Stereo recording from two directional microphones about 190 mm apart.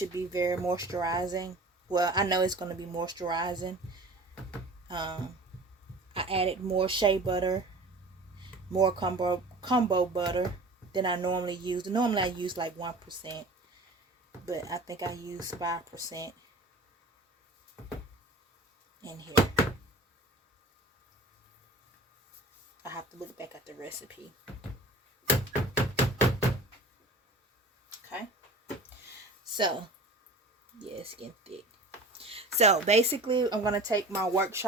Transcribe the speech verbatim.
should be very moisturizing. Well, I know it's going to be moisturizing. Um, I added more shea butter, more combo, combo butter than I normally use. Normally I use like one percent, but I think I use five percent in here. I have to look back at the recipe. Okay. So, yeah, it's getting thick. So, basically, I'm going to take my workshop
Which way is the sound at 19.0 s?
20° right (ahead or behind).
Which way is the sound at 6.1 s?
30° right (ahead or behind).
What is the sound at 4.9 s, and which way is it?
Speech, 25° right (ahead or behind).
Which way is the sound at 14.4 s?
15° right (ahead or behind).